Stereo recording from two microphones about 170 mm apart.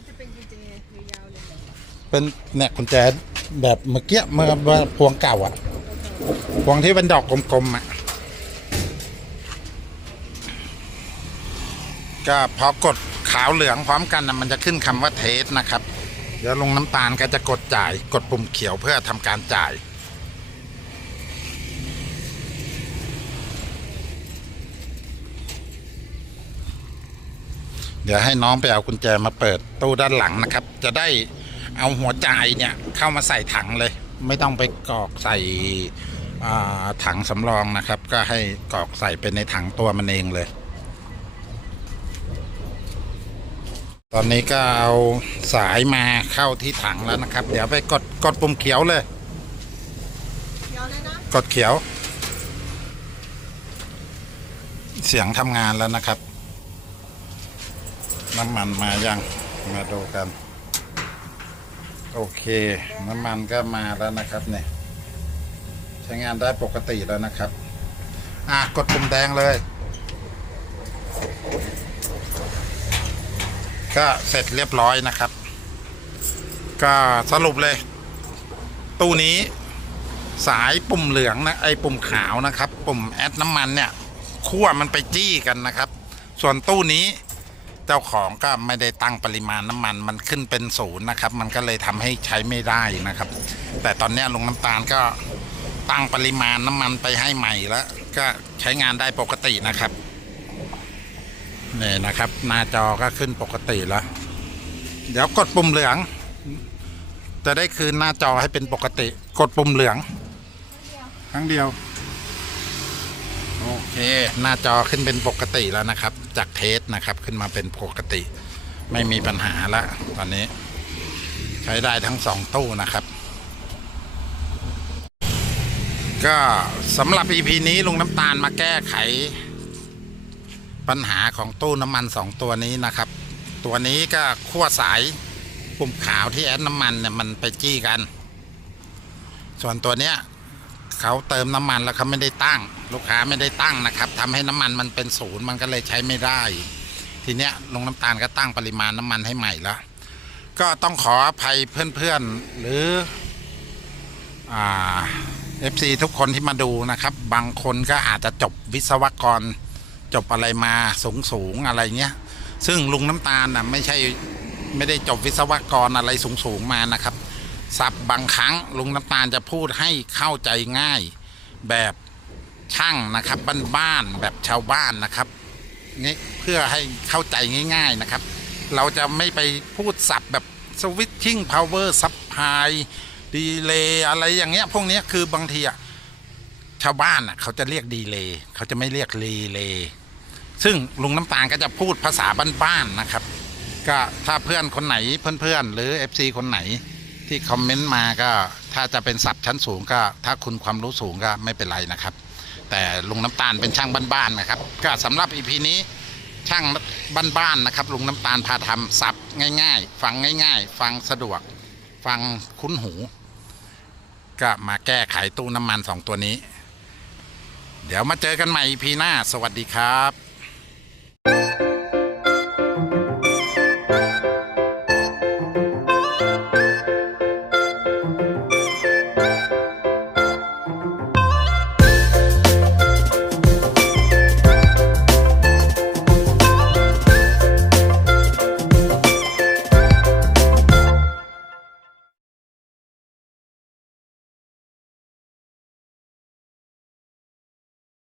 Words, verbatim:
จะเป็นกุญแจยาวๆเลยเป็นเนี่ยกุญแจแบบเมื่อกี้มาพวงเก่าอ่ะพวงที่เป็นดอกกลมๆอ่ะก็พอกดขาวเหลืองพร้อมกันนะมันจะขึ้นคำว่าเทสนะครับเดี๋ยวลงน้ำตาลก็จะกดจ่ายกดปุ่มเขียวเพื่อทำการจ่ายเดี๋ยวให้น้องไปเอากุญแจมาเปิดตู้ด้านหลังนะครับจะได้เอาหัวจ่ายเนี่ยเข้ามาใส่ถังเลยไม่ต้องไปกรอกใส่ถังสำรองนะครับก็ให้กรอกใส่เป็นในถังตัวมันเองเลยตอนนี้ก็เอาสายมาเข้าที่ถังแล้วนะครับเดี๋ยวไปกดกดปุ่มเขียวเลยเขียวเลยนะกดเขียวเสียงทำงานแล้วนะครับน้ำมันมายังมาดูกันโอเคน้ำมันก็มาแล้วนะครับเนี่ยใช้งานได้ปกติแล้วนะครับอ่ะกดปุ่มแดงเลยก็เสร็จเรียบร้อยนะครับก็สรุปเลยตู้นี้สายปุ่มเหลืองนะไอ้ปุ่มขาวนะครับปุ่มแอดน้ำมันเนี่ยขั้วมันไปจี้กันนะครับส่วนตู้นี้เจ้าของก็ไม่ได้ตั้งปริมาณน้ำมันมันขึ้นเป็นศูนย์นะครับมันก็เลยทำให้ใช้ไม่ได้นะครับแต่ตอนนี้ลุงน้ำตาลก็ตั้งปริมาณน้ำมันไปให้ใหม่แล้วก็ใช้งานได้ปกตินะครับนี่นะครับหน้าจอก็ขึ้นปกติแล้วเดี๋ยวกดปุ่มเหลืองจะได้คืนหน้าจอให้เป็นปกติกดปุ่มเหลืองครั้งเดียวโอเคหน้าจอขึ้นเป็นปกติแล้วนะครับจากเทสนะครับขึ้นมาเป็นปกติไม่มีปัญหาละตอนนี้ใช้ได้ทั้งสองตู้นะครับก็สำหรับ อี พี นี้ลุงน้ำตาลมาแก้ไขปัญหาของตู้น้ำมันสองตัวนี้นะครับตัวนี้ก็ขั้วสายปุ่มขาวที่แอดน้ำมันเนี่ยมันไปจี้กันส่วนตัวเนี้ยเขาเติมน้ำมันแล้วเขาไม่ได้ตั้งลูกค้าไม่ได้ตั้งนะครับทำให้น้ำมันมันเป็นศูนย์มันก็เลยใช้ไม่ได้ทีเนี้ยลุงน้ำตาลก็ตั้งปริมาณน้ำมันให้ใหม่แล้วก็ต้องขออภัยเพื่อนๆหรืออ่า เอฟ ซี ทุกคนที่มาดูนะครับบางคนก็อาจจะจบวิศวกรจบอะไรมาสูงสูงอะไรเงี้ยซึ่งลุงน้ำตาลน่ะไม่ใช่ไม่ได้จบวิศวกรอะไรสูงสูงมานะครับศัพท์บางครั้งลุงน้ำตาลจะพูดให้เข้าใจง่ายแบบช่างนะครับบ้านๆแบบชาวบ้านนะครับนี่เพื่อให้เข้าใจง่ายๆนะครับเราจะไม่ไปพูดศัพท์แบบสวิตชิ่งพาวเวอร์ซับไพดีเลย์อะไรอย่างเงี้ยพวกนี้คือบางทีอ่ะชาวบ้านอ่ะเขาจะเรียกดีเลย์เขาจะไม่เรียกรีเลย์ซึ่งลุงน้ำตาลก็จะพูดภาษาบ้านๆนะครับก็ถ้าเพื่อนคนไหนเพื่อนๆหรือ เอฟ ซี คนไหนที่คอมเมนต์มาก็ถ้าจะเป็นศัพท์ชั้นสูงก็ถ้าคุณความรู้สูงก็ไม่เป็นไรนะครับแต่ลุงน้ำตาลเป็นช่างบ้านๆนะครับก็สำหรับ อี พี นี้ช่างบ้านๆนะครับลุงน้ำตาลพาทำศัพท์ง่ายๆฟังง่ายๆฟังสะดวกฟังคุ้นหูก็มาแก้ไขตู้น้ำมันสองตัวนี้เดี๋ยวมาเจอกันใหม่ อี พี หน้าสวัสดีครับ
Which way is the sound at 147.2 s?
Centre (ahead or behind).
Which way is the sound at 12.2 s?
5° right (ahead or behind).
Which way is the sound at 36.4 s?
35° left (ahead or behind).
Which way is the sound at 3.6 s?
40° left (ahead or behind).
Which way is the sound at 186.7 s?
Centre (ahead or behind).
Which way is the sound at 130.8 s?
Centre (ahead or behind).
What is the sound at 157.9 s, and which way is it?
Speech, centre (ahead or behind).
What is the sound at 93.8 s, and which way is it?
Speech, 10° right (ahead or behind).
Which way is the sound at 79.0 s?
5° right (ahead or behind).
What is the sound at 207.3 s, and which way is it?
Speech, 5° left (ahead or behind).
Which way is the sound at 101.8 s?
5° left (ahead or behind).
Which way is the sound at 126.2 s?
Centre (ahead or behind).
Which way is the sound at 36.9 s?
20° left (ahead or behind).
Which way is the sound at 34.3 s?
30° left (ahead or behind).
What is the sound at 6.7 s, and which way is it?
Speech, 25° left (ahead or behind).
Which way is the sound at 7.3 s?
5° left (ahead or behind).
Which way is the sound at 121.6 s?
Centre (ahead or behind).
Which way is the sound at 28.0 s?
Centre (ahead or behind).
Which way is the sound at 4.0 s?
25° left (ahead or behind).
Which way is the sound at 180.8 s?
5° left (ahead or behind).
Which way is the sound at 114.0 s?
5° right (ahead or behind).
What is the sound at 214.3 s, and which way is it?
Speech, centre (ahead or behind).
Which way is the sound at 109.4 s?
20° left (ahead or behind).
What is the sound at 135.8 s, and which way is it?
Speech, 5° right (ahead or behind).